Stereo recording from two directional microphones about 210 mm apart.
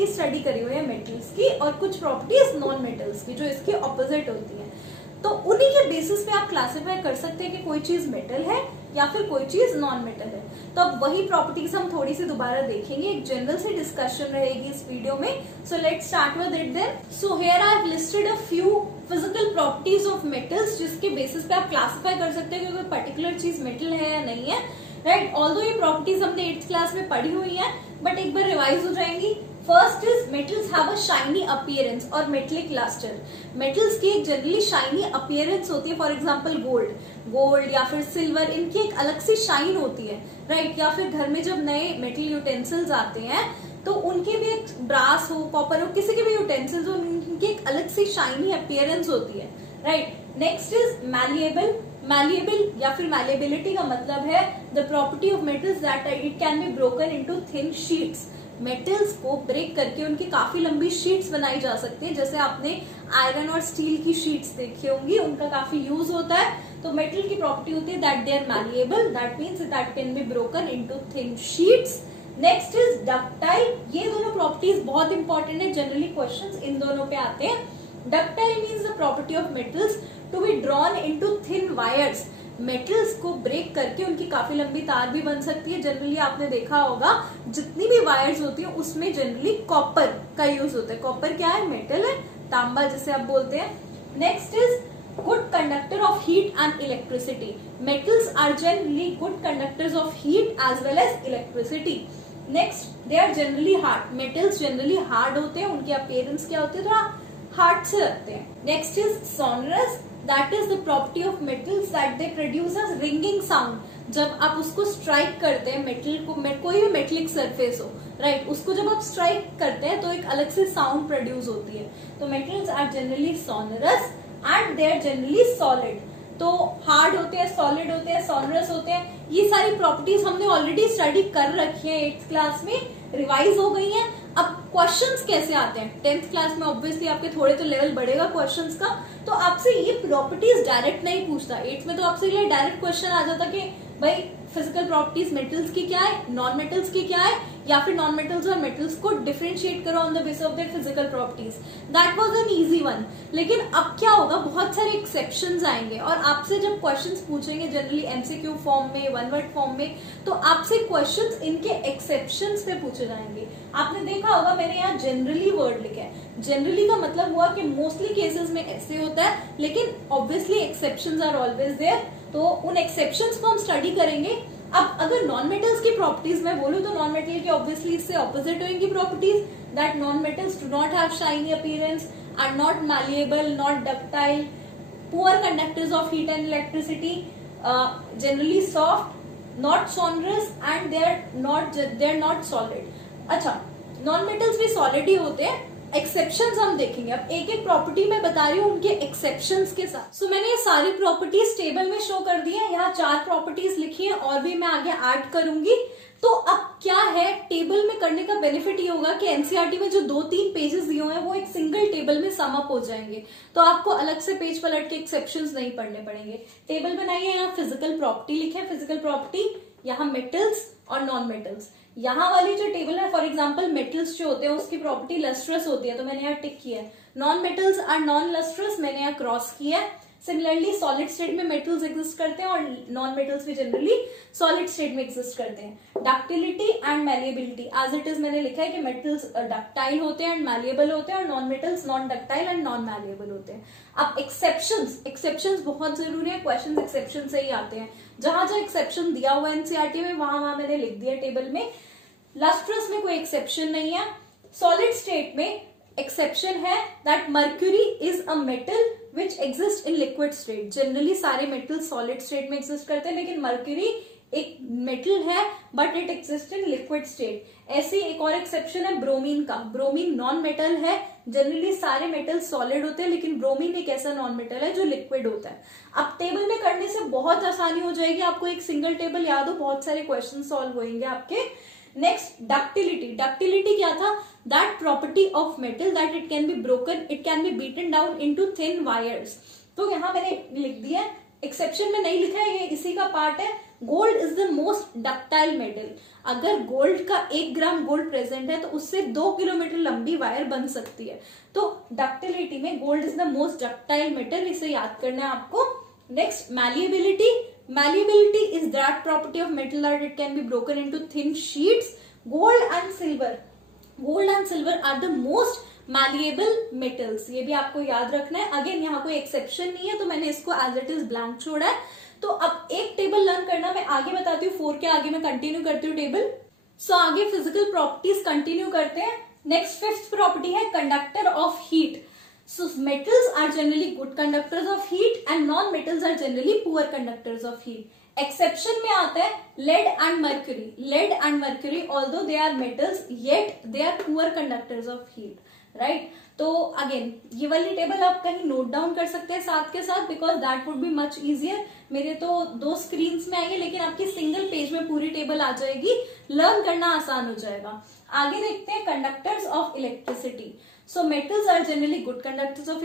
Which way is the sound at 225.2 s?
25° right (ahead or behind).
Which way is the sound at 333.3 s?
20° left (ahead or behind).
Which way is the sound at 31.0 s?
20° right (ahead or behind).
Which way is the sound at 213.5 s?
20° right (ahead or behind).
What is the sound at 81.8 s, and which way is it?
A woman's voice, 15° right (ahead or behind).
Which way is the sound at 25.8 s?
25° right (ahead or behind).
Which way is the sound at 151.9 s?
20° right (ahead or behind).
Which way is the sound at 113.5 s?
20° right (ahead or behind).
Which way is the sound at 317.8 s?
25° right (ahead or behind).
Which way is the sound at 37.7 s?
15° right (ahead or behind).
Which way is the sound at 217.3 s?
25° right (ahead or behind).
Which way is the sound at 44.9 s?
20° right (ahead or behind).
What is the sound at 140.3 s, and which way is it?
A woman's voice, 25° right (ahead or behind).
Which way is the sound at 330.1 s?
25° left (ahead or behind).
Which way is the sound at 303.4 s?
25° right (ahead or behind).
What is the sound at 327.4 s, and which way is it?
A woman's voice, 20° left (ahead or behind).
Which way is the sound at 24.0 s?
20° right (ahead or behind).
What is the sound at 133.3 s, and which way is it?
A woman's voice, 25° right (ahead or behind).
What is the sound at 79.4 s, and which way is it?
A woman's voice, 20° right (ahead or behind).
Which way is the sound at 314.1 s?
25° right (ahead or behind).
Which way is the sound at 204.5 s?
20° right (ahead or behind).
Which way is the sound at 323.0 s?
20° right (ahead or behind).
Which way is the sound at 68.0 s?
25° right (ahead or behind).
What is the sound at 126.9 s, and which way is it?
A woman's voice, 25° right (ahead or behind).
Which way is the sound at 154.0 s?
20° right (ahead or behind).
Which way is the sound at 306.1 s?
25° right (ahead or behind).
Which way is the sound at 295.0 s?
20° right (ahead or behind).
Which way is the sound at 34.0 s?
20° right (ahead or behind).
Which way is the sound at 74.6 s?
25° right (ahead or behind).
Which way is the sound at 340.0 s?
20° left (ahead or behind).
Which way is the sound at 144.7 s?
20° right (ahead or behind).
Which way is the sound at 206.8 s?
25° right (ahead or behind).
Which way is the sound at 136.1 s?
20° right (ahead or behind).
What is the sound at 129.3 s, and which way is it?
A woman's voice, 25° right (ahead or behind).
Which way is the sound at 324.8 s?
25° right (ahead or behind).